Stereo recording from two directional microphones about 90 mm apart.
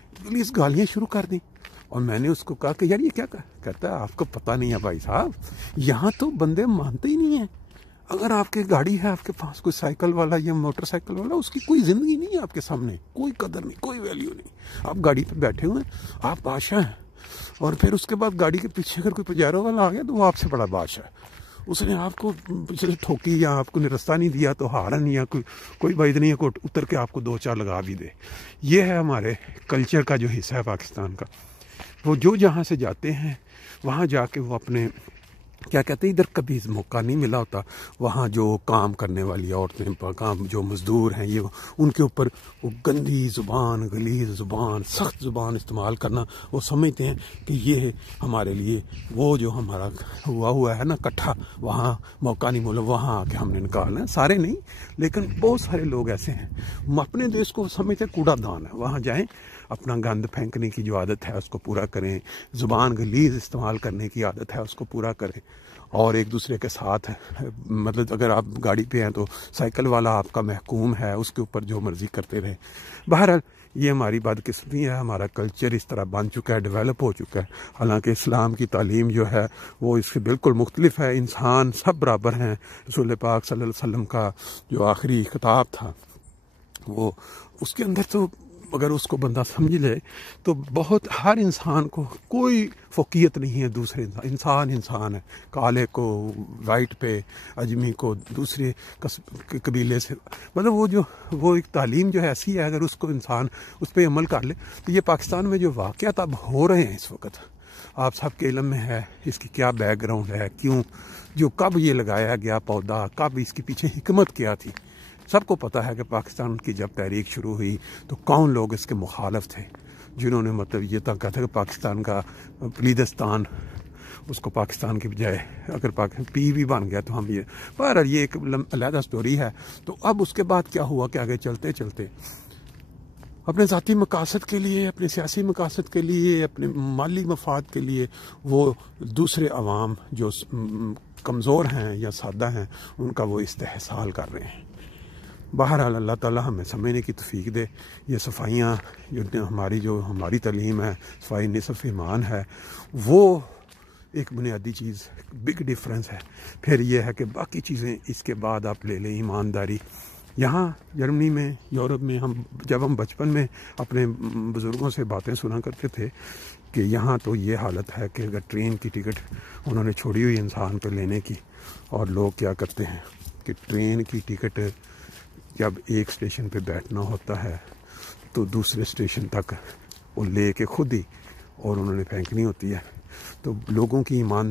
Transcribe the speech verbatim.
Police गालियाँ शुरू कर दी। और मैंने उसको कहा कि यार ये क्या करता है, आपको पता नहीं है भाई साहब, यहाँ तो बंदे मानते ही नहीं है। अगर आपकी गाड़ी है, आपके पास कोई साइकिल वाला या मोटरसाइकिल वाला, उसकी कोई ज़िंदगी नहीं है आपके सामने, कोई कदर नहीं, कोई वैल्यू नहीं। आप गाड़ी पर बैठे हुए हैं, आप बादशाह हैं। और फिर उसके बाद गाड़ी के पीछे अगर कोई पजारो वाला आ गया तो वो आपसे बड़ा बादशाह है। उसने आपको पिछले ठोकी या आपको रास्ता नहीं दिया तो हारन या कोई कोई बात नहीं है, को उतर के आपको दो चार लगा भी दे। ये है हमारे कल्चर का जो हिस्सा है पाकिस्तान का। वो जो जहाँ से जाते हैं वहाँ जाके वो अपने क्या कहते हैं, इधर कभी मौका नहीं मिला होता, वहाँ जो काम करने वाली औरतें, काम जो मजदूर हैं, ये उनके ऊपर वो गंदी ज़ुबान, गलीज़ ज़ुबान, सख्त ज़ुबान इस्तेमाल करना, वो समझते हैं कि ये हमारे लिए वो जो हमारा हुआ हुआ है ना इकट्ठा, वहाँ मौका नहीं मिला, वहाँ आके हमने निकालना है। सारे नहीं, लेकिन बहुत सारे लोग ऐसे हैं, अपने देश को समझते कूड़ादान है, वहाँ जाएँ, अपना गंद फेंकने की जो आदत है उसको पूरा करें, ज़ुबान गलीज़ इस्तेमाल करने की आदत है उसको पूरा करें। और एक दूसरे के साथ मतलब अगर आप गाड़ी पे हैं तो साइकिल वाला आपका महकूम है, उसके ऊपर जो मर्ज़ी करते रहें। बहरहाल ये हमारी बदकिस्मती है, हमारा कल्चर इस तरह बन चुका है, डेवलप हो चुका है। हालांकि इस्लाम की तालीम जो है वो इससे बिल्कुल मुख्तलिफ है, इंसान सब बराबर हैं। रसूल पाक सल्लल्लाहु अलैहि वसल्लम का जो आखिरी खिताब था वो उसके अंदर तो अगर उसको बंदा समझ ले तो बहुत, हर इंसान को कोई फ़ोकियत नहीं है दूसरे इंसान, इंसान इंसान है। काले को वाइट पे, अजमी को दूसरे कबीले से, मतलब वो जो वो एक तालीम जो है ऐसी है, अगर उसको इंसान उस पर अमल कर ले तो ये पाकिस्तान में जो वाक़यात अब हो रहे हैं इस वक्त, आप सबके इल्म में है इसकी क्या बैकग्राउंड है, क्यों, जो कब ये लगाया गया पौधा, कब इसके पीछे हिकमत क्या थी। सबको पता है कि पाकिस्तान की जब तहरीक शुरू हुई तो कौन लोग इसके मुखालफ थे, जिन्होंने मतलब ये तक कहा था कि पाकिस्तान का पलीदस्तान, उसको पाकिस्तान की बजाय अगर पाकिस्तान पी भी बन गया तो हम ये, पर ये एक अलहदा स्टोरी है। तो अब उसके बाद क्या हुआ कि आगे चलते चलते अपने ज़ाती मकासद के लिए, अपने सियासी मकासद के लिए, अपने माली मफाद के लिए वो दूसरे अवाम जो कमज़ोर हैं या सादा हैं उनका वो इस्तेहसाल कर रहे हैं। बहरहाल अल्लाह ताला हमें समझने की तौफीक दे। ये सफाइयाँ जो हमारी जो हमारी तालीम है, सफाई निसफ़ ईमान है, वो एक बुनियादी चीज़, बिग डिफरेंस है। फिर ये है कि बाकी चीज़ें इसके बाद आप ले लें, ईमानदारी। यहाँ जर्मनी में, यूरोप में, हम जब हम बचपन में अपने बुज़ुर्गों से बातें सुना करते थे कि यहाँ तो ये हालत है कि अगर ट्रेन की टिकट उन्होंने छोड़ी हुई इंसान पर लेने की, और लोग क्या करते हैं कि ट्रेन की टिकट जब एक स्टेशन पे बैठना होता है तो दूसरे स्टेशन तक वो ले के खुद ही और उन्होंने फेंकनी होती है। तो लोगों की ईमान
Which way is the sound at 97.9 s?
50° left (ahead or behind).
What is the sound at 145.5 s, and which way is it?
A man's voice, 45° left (ahead or behind).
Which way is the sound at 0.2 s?
40° left (ahead or behind).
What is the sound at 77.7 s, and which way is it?
Speech, 30° left (ahead or behind).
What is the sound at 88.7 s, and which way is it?
Speech, 45° left (ahead or behind).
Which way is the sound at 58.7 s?
30° left (ahead or behind).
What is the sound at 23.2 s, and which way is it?
Speech, 45° left (ahead or behind).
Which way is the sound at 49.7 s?
55° left (ahead or behind).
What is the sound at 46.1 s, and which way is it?
Speech, 85° left.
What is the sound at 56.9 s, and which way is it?
Speech, 50° left (ahead or behind).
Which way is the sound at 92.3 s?
15° left (ahead or behind).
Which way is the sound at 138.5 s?
60° left (ahead or behind).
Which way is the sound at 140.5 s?
50° left (ahead or behind).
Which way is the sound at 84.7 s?
60° left (ahead or behind).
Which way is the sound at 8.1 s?
35° left (ahead or behind).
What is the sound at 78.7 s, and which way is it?
A man's voice, 35° left (ahead or behind).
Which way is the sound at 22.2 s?
90° left.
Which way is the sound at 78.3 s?
45° left (ahead or behind).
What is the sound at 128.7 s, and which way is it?
Speech, 45° left (ahead or behind).